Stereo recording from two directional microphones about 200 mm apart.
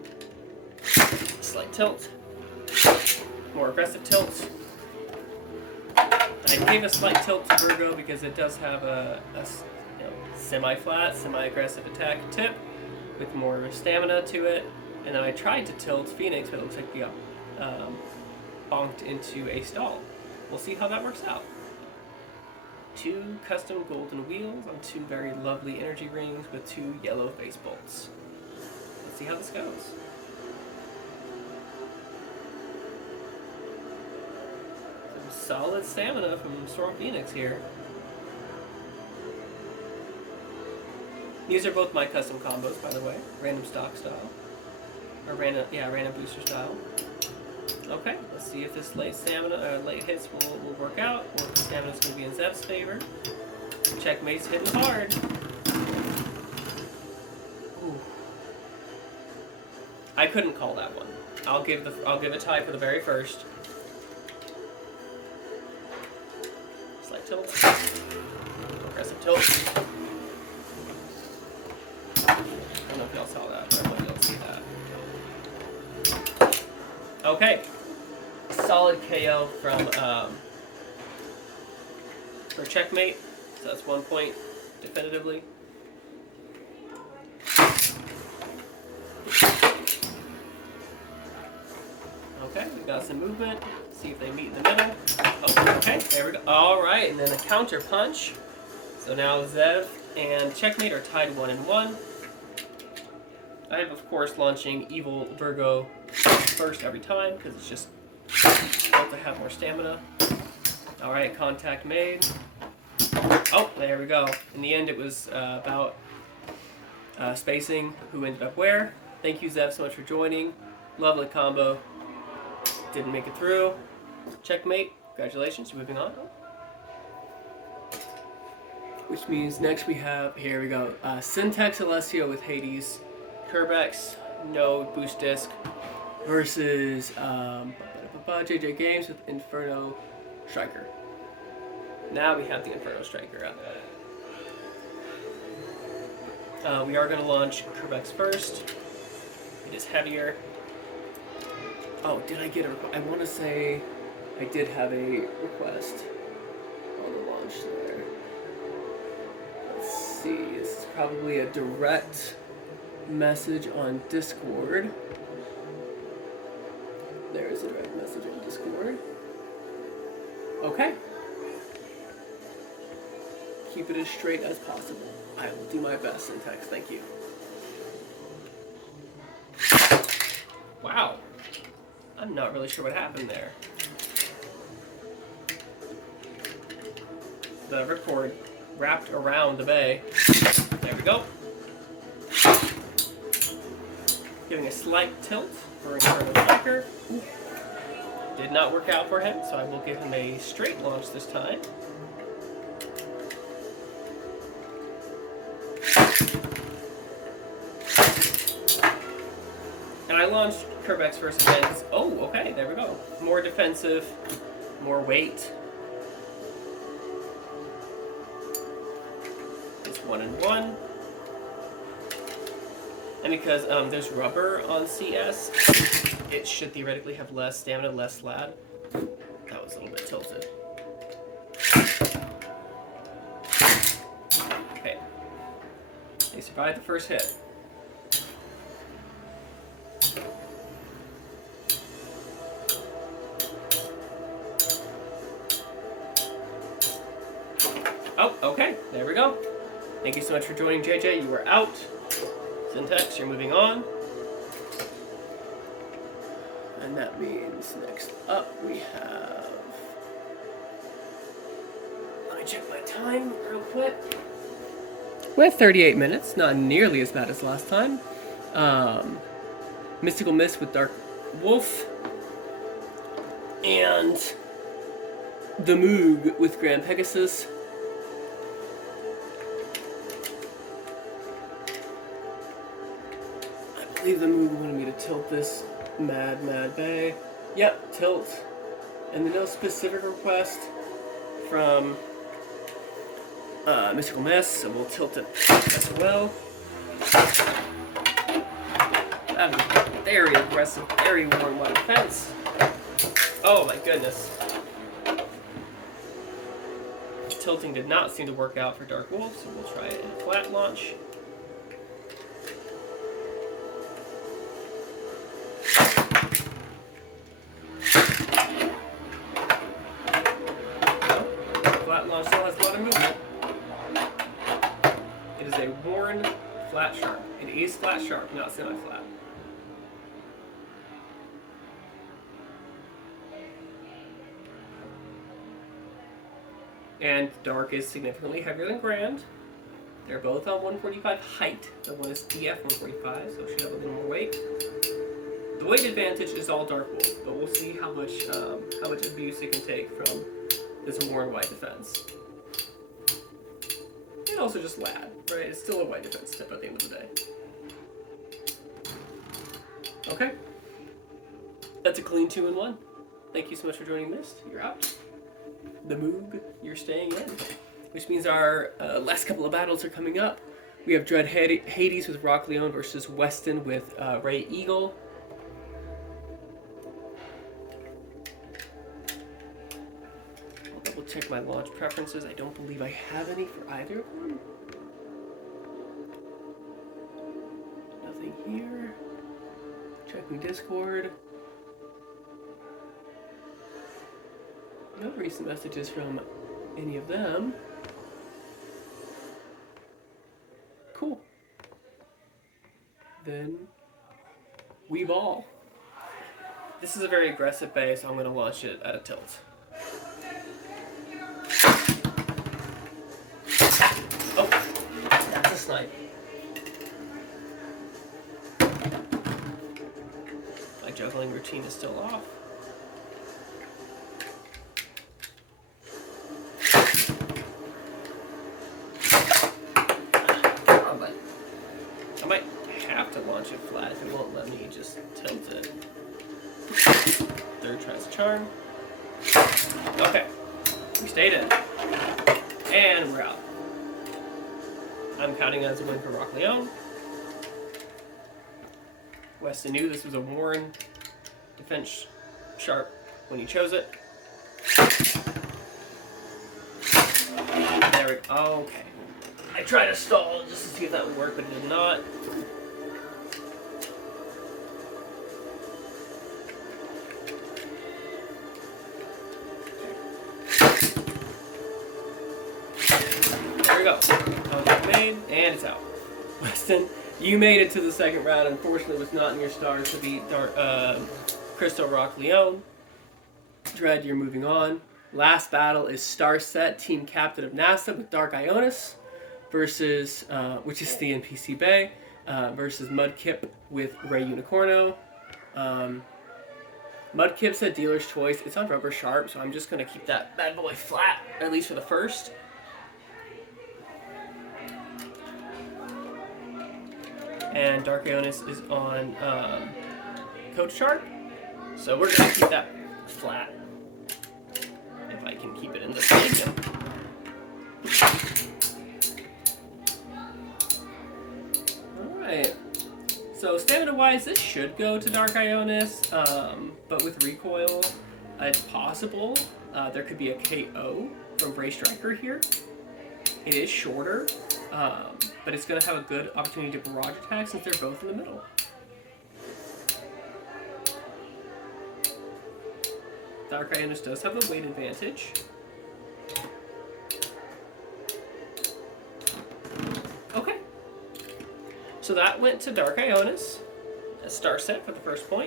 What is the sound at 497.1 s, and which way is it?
Speech, 65° right (ahead or behind).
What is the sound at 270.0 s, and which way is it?
Speech, 60° right (ahead or behind).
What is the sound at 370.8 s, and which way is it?
Speech, 60° right (ahead or behind).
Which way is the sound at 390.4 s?
55° right (ahead or behind).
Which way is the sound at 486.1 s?
70° right (ahead or behind).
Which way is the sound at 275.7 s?
65° right (ahead or behind).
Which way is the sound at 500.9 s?
60° right (ahead or behind).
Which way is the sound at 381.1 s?
70° right (ahead or behind).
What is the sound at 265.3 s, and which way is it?
Speech, 50° right (ahead or behind).